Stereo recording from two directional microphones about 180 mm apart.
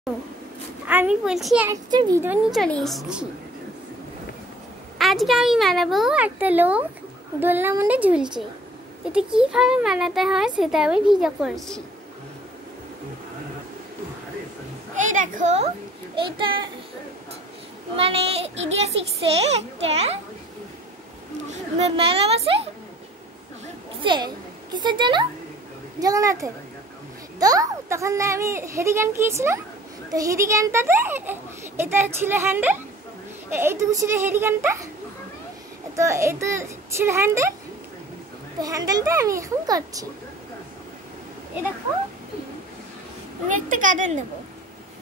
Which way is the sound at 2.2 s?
10° right (ahead or behind).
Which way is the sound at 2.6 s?
Centre (ahead or behind).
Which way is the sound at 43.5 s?
45° right (ahead or behind).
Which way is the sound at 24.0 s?
25° right (ahead or behind).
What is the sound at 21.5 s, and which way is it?
A child's voice, 35° right (ahead or behind).